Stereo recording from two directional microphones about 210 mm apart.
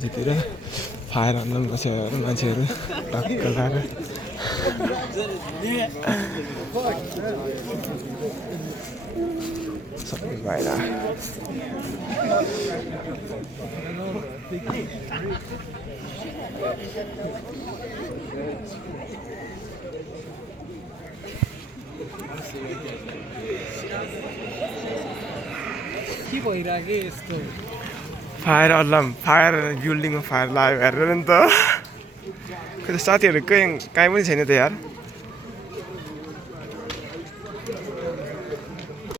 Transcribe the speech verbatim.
तिर फायर हान्न बसेर मान्छेहरू टक्क गएर सबै भएर के भइराके यस्तो फायर अल्लाम फायर बिल्डिङमा फायर लाग्यो हेरेर नि त कति साथीहरू कहीँ कहीँ पनि छैन त यार।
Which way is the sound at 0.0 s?
25° left (ahead or behind).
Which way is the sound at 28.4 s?
10° left (ahead or behind).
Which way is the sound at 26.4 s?
45° right (ahead or behind).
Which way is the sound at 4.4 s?
20° left (ahead or behind).